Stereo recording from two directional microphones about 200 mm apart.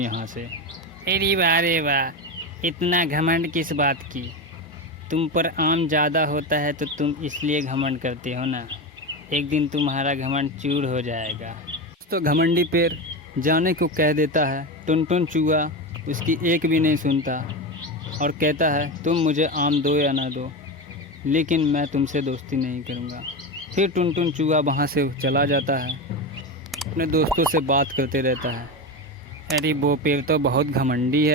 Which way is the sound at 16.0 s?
40° right (ahead or behind).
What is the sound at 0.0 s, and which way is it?
Speech, 45° right (ahead or behind).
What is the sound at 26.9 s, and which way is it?
Speech, 45° right (ahead or behind).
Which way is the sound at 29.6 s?
50° right (ahead or behind).